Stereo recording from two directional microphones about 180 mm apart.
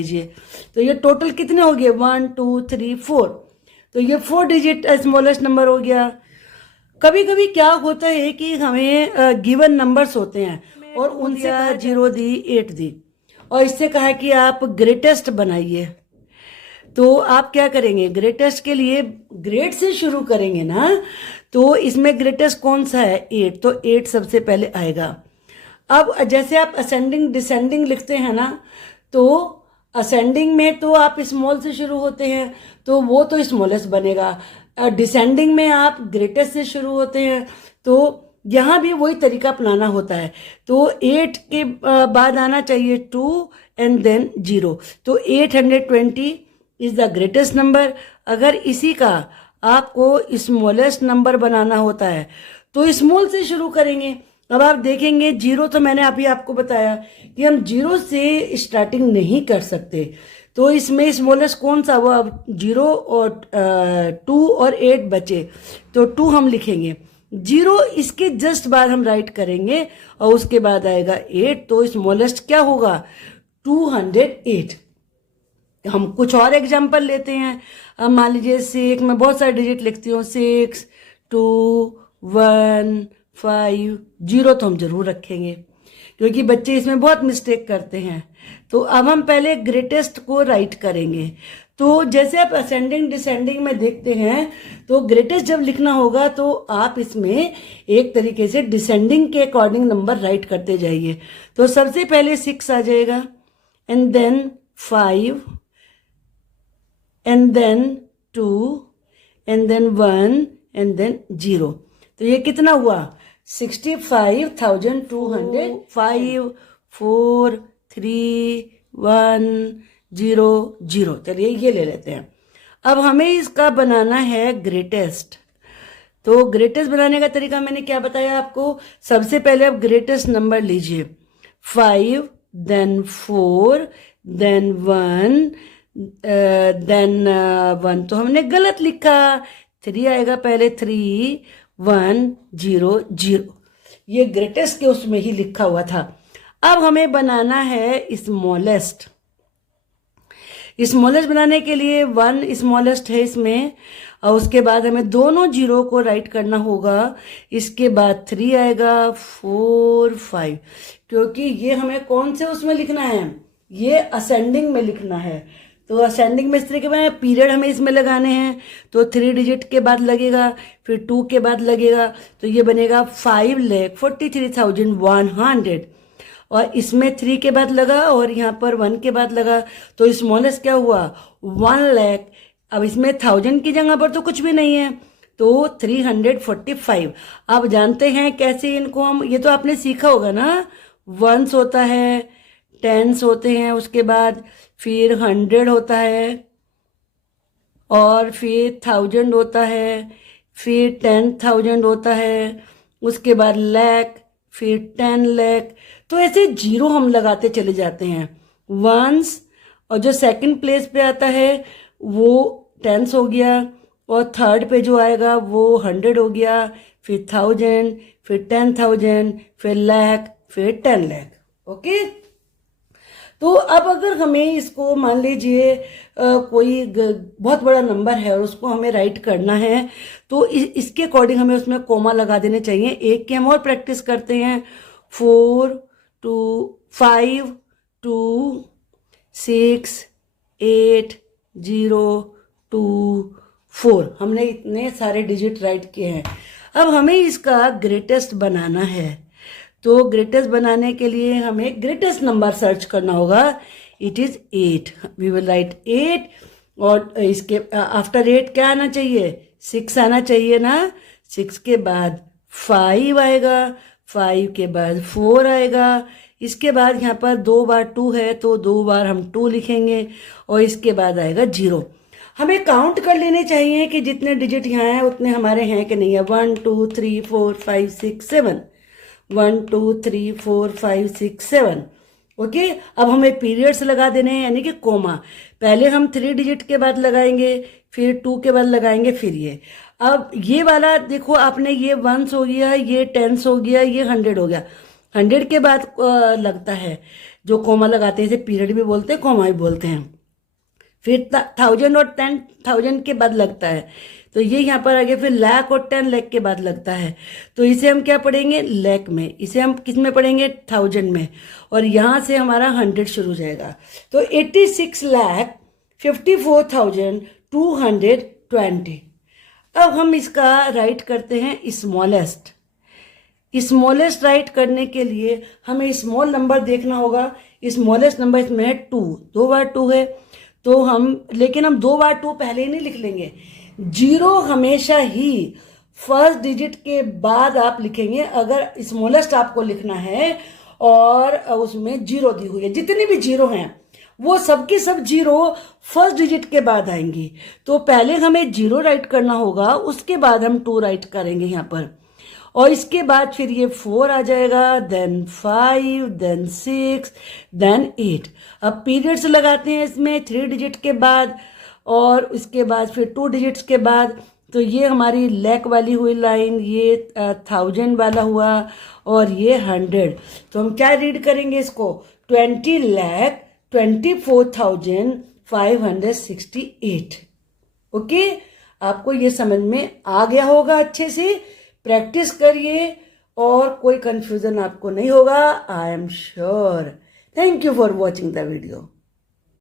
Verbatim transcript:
तो ये टोटल कितने हो गए, वन टू थ्री फोर, तो ये फोर डिजिट स्मॉलेस्ट नंबर हो गया। कभी कभी क्या होता है कि हमें गिवन नंबर्स होते हैं और उनसे जीरो दी, एट दी, और इससे कहा कि आप ग्रेटेस्ट बनाइए, तो आप क्या करेंगे, ग्रेटेस्ट के लिए ग्रेट से शुरू करेंगे ना, तो इसमें ग्रेटेस्ट कौन सा है, एट, तो एट सबसे पहले आएगा। अब जैसे आप असेंडिंग डिसेंडिंग लिखते हैं ना, तो असेंडिंग में तो आप स्मॉल से शुरू होते हैं तो वो तो स्मॉलेस्ट बनेगा, डिसेंडिंग में आप ग्रेटेस्ट से शुरू होते हैं, तो यहाँ भी वही तरीका अपनाना होता है। तो एट के बाद आना चाहिए टू एंड देन जीरो, तो eight hundred twenty is the greatest number. अगर इसी का आपको स्मॉलेस्ट नंबर बनाना होता है तो स्मॉल से शुरू करेंगे। अब आप देखेंगे जीरो, तो मैंने अभी आपको बताया कि हम जीरो से स्टार्टिंग नहीं कर सकते, तो इसमें स्मॉलेस्ट कौन सा हुआ, अब जीरो और टू और एट बचे, तो टू हम लिखेंगे, जीरो इसके जस्ट बाद हम राइट करेंगे और उसके बाद आएगा एट, तो स्मॉलेस्ट क्या होगा, टू हंड्रेड एट। हम कुछ और एग्जाम्पल लेते हैं। अब मान लीजिए सिक्स, मैं बहुत सारे डिजिट लिखती हूँ, six, to, one, five, zero तो हम जरूर रखेंगे क्योंकि बच्चे इसमें बहुत मिस्टेक करते हैं। तो अब हम पहले ग्रेटेस्ट को राइट करेंगे। तो जैसे आप असेंडिंग डिसेंडिंग में देखते हैं, तो ग्रेटेस्ट जब लिखना होगा तो आप इसमें एक तरीके से डिसेंडिंग के अकॉर्डिंग नंबर राइट करते जाइए। तो सबसे पहले सिक्स आ जाएगा, and then five, and then to, and then one, and than zero. तो ये कितना हुआ, sixty five thousand two hundred five, four, three, one, zero, zero. चलिए ये ले लेते हैं। अब हमें इसका बनाना है ग्रेटेस्ट। तो ग्रेटेस्ट बनाने का तरीका मैंने क्या बताया आपको, सबसे पहले आप ग्रेटेस्ट नंबर लीजिए, five, then four, then one, then one तो हमने गलत लिखा, थ्री आएगा पहले, थ्री, वन, जीरो, जीरो, ये ग्रेटेस्ट के उसमें ही लिखा हुआ था। अब हमें बनाना है स्मॉलेस्ट। स्मॉलेस्ट बनाने के लिए वन स्मॉलेस्ट है इसमें, और उसके बाद हमें दोनों जीरो को राइट करना होगा, इसके बाद थ्री आएगा, फोर, फाइव, क्योंकि ये हमें कौन से उसमें लिखना है, ये असेंडिंग में लिखना है। तो असेंडिंग में इस तरीके में पीरियड हमें इसमें लगाने हैं, तो थ्री डिजिट के बाद लगेगा, फिर टू के बाद लगेगा, तो ये बनेगा five lakh forty three thousand one hundred, और इसमें थ्री के बाद लगा और यहाँ पर वन के बाद लगा, तो स्मॉलेस्ट क्या हुआ, वन लैख। अब इसमें थाउजेंड की जगह पर तो कुछ भी नहीं है, तो थ्री हंड्रेड फोर्टी फाइव। आप जानते हैं कैसे इनको हम, ये तो आपने सीखा होगा ना, वंस होता है, टेंस होते हैं, उसके बाद फिर हंड्रेड होता है, और फिर थाउजेंड होता है, फिर टेन थाउजेंड होता है, उसके बाद लैख, फिर टेन लैख। तो ऐसे जीरो हम लगाते चले जाते हैं वंस। और जो सेकंड प्लेस पे आता है वो टेंस हो गया, और थर्ड पे जो आएगा वो हंड्रेड हो गया, फिर थाउजेंड, फिर टेन थाउजेंड, फिर लैख, फिर टेन लैख। ओके, तो अब अगर हमें इसको मान लीजिए कोई बहुत बड़ा नंबर है और उसको हमें राइट करना है, तो इस, इसके अकॉर्डिंग हमें उसमें कोमा लगा देने चाहिए। एक की हम और प्रैक्टिस करते हैं। Four to five to six eight zero to four, हमने इतने सारे डिजिट राइट किए हैं। अब हमें इसका ग्रेटेस्ट बनाना है, तो ग्रेटेस्ट बनाने के लिए हमें ग्रेटेस्ट नंबर सर्च करना होगा। It is eight, we will write eight. और इसके आफ्टर एट क्या आना चाहिए? सिक्स आना चाहिए ना। सिक्स के बाद फाइव आएगा, फाइव के बाद फोर आएगा, इसके बाद यहाँ पर दो बार टू है तो दो बार हम टू लिखेंगे, और इसके बाद आएगा जीरो। हमें काउंट कर लेने चाहिए कि जितने डिजिट यहाँ हैं उतने हमारे हैं कि नहीं है। One two three four five six seven, one two three four five six seven. Okay, अब हमें पीरियड्स लगा देने हैं, यानी कि कोमा। पहले हम थ्री डिजिट के बाद लगाएंगे, फिर टू के बाद लगाएंगे, फिर ये। अब ये वाला देखो आपने, ये वंस हो गया, ये टेंस हो गया, ये हंड्रेड हो गया। हंड्रेड के बाद लगता है जो कोमा लगाते हैं, इसे पीरियड भी बोलते हैं, कोमा भी बोलते हैं। फिर थाउजेंड और टेन थाउजेंड के बाद लगता है, तो ये यहाँ पर आ गया। फिर लाख और टेन लाख के बाद लगता है, तो इसे हम क्या पढ़ेंगे? लाख में। इसे हम किस में पढ़ेंगे? थाउजेंड में। और यहाँ से हमारा हंड्रेड शुरू हो जाएगा। तो eighty six lakh fifty four thousand two hundred twenty. अब हम इसका राइट करते हैं स्मॉलेस्ट। स्मॉलेस्ट राइट करने के लिए हमें स्मॉल नंबर देखना होगा। स्मॉलेस्ट नंबर इसमें है टू, दो बार टू है, तो हम लेकिन हम दो बार टू पहले ही नहीं लिख लेंगे। जीरो हमेशा ही फर्स्ट डिजिट के बाद आप लिखेंगे अगर स्मॉलेस्ट आपको लिखना है, और उसमें जीरो दी हुई है। जितने भी जीरो हैं वो सबके सब जीरो फर्स्ट डिजिट के बाद आएंगी। तो पहले हमें जीरो राइट करना होगा, उसके बाद हम टू राइट करेंगे यहाँ पर, और इसके बाद फिर ये फोर आ जाएगा, then five, then six, then eight. अब पीरियड्स लगाते हैं इसमें थ्री डिजिट के बाद, और उसके बाद फिर टू डिजिट्स के बाद। तो ये हमारी लैख वाली हुई लाइन, ये थाउजेंड वाला हुआ, और ये हंड्रेड। तो हम क्या रीड करेंगे इसको? Twenty lakh twenty four thousand five hundred sixty eight. Okay, आपको ये समझ में आ गया होगा। अच्छे से प्रैक्टिस करिए और कोई कंफ्यूजन आपको नहीं होगा, I am sure. Thank you for watching the video.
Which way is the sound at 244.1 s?
30° left (ahead or behind).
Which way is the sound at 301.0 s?
40° left (ahead or behind).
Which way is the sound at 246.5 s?
45° left (ahead or behind).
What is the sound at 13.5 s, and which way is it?
Speech, 30° left (ahead or behind).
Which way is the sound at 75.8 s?
40° left (ahead or behind).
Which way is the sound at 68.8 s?
45° left (ahead or behind).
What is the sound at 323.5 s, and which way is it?
A woman's voice, 45° left (ahead or behind).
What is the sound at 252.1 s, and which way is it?
A woman's voice, 30° left (ahead or behind).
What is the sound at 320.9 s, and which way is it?
Speech, 45° left (ahead or behind).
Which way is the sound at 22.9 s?
45° left (ahead or behind).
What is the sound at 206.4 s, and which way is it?
Speech, 35° left (ahead or behind).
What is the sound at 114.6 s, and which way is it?
Speech, 25° left (ahead or behind).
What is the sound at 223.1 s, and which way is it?
Speech, 30° left (ahead or behind).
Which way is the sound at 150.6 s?
45° left (ahead or behind).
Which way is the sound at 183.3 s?
45° left (ahead or behind).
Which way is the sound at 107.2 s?
35° left (ahead or behind).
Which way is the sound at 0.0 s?
35° left (ahead or behind).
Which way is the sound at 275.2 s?
40° left (ahead or behind).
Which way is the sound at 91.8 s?
45° left (ahead or behind).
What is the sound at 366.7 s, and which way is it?
A woman's voice, 30° left (ahead or behind).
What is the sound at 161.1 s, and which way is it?
A woman's voice, 35° left (ahead or behind).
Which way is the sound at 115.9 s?
50° left (ahead or behind).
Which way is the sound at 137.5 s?
55° left (ahead or behind).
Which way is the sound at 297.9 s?
45° left (ahead or behind).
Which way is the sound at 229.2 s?
40° left (ahead or behind).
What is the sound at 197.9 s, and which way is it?
Speech, 45° left (ahead or behind).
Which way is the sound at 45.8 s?
45° left (ahead or behind).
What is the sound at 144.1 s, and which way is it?
Speech, 35° left (ahead or behind).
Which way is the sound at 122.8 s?
50° left (ahead or behind).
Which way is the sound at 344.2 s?
40° left (ahead or behind).